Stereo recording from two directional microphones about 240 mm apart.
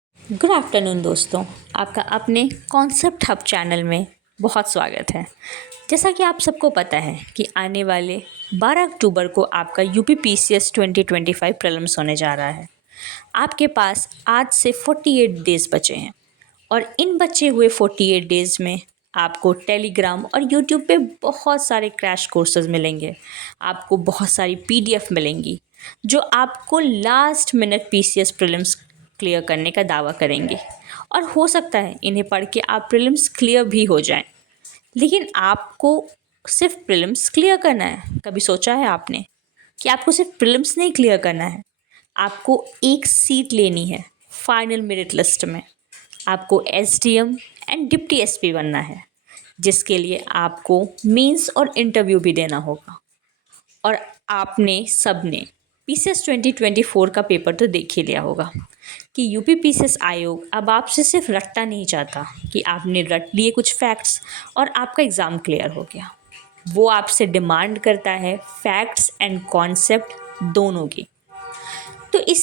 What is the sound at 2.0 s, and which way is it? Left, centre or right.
A woman's voice, right.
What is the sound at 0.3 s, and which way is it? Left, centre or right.
A woman's voice, right.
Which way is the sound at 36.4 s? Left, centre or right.
Right.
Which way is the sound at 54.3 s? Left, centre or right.
Right.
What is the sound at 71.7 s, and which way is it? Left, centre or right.
Music, right.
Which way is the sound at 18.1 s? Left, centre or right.
Right.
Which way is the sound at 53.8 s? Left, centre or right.
Right.